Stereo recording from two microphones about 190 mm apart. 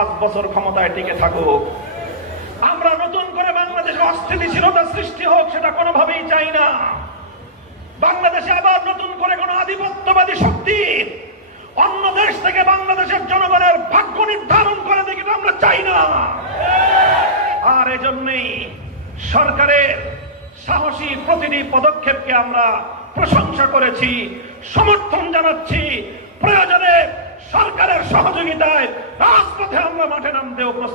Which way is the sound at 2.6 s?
40° right (ahead or behind).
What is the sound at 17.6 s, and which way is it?
A man's voice, 45° right (ahead or behind).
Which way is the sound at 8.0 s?
40° right (ahead or behind).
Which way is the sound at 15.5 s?
40° right (ahead or behind).